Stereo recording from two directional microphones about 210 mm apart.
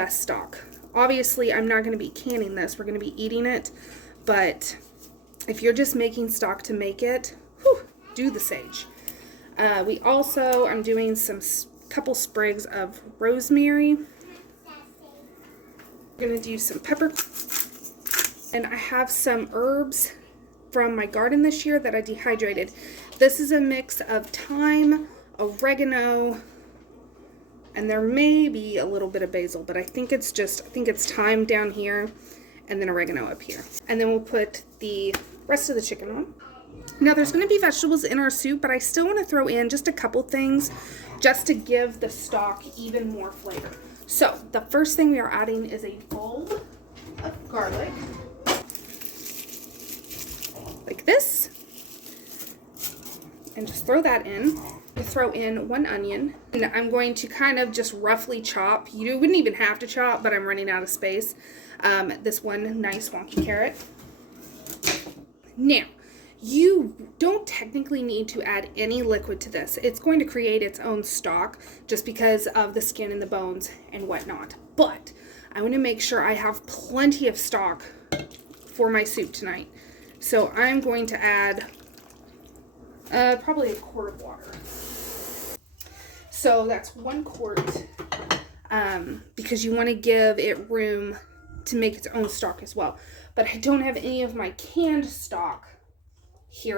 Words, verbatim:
best stock. Obviously, I'm not going to be canning this. We're going to be eating it. But if you're just making stock to make it, whew, do the sage. Uh, we also, I'm doing some couple sprigs of rosemary. I'm going to do some pepper. And I have some herbs from my garden this year that I dehydrated. This is a mix of thyme, oregano, and there may be a little bit of basil, but I think it's just, I think it's thyme down here and then oregano up here. And then we'll put the rest of the chicken on. Now there's going to be vegetables in our soup, but I still want to throw in just a couple things just to give the stock even more flavor. So the first thing we are adding is a bulb of garlic, like this, and just throw that in. Throw in one onion, and I'm going to kind of just roughly chop. You wouldn't even have to chop, but I'm running out of space. Um, this one nice wonky carrot. Now, you don't technically need to add any liquid to this. It's going to create its own stock just because of the skin and the bones and whatnot. But I want to make sure I have plenty of stock for my soup tonight. So I'm going to add uh, probably a quart of water. So that's one quart um, because you want to give it room to make its own stock as well. But I don't have any of my canned stock here.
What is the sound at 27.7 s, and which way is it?
A woman's voice, 60° right (ahead or behind).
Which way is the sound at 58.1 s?
60° right (ahead or behind).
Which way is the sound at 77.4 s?
60° right (ahead or behind).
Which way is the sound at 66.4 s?
55° right (ahead or behind).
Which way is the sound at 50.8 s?
60° right (ahead or behind).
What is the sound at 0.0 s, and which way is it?
A woman's voice, 60° right (ahead or behind).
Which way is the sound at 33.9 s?
40° right (ahead or behind).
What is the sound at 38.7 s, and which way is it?
Speech, 50° right (ahead or behind).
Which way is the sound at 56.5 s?
60° right (ahead or behind).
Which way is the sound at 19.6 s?
50° right (ahead or behind).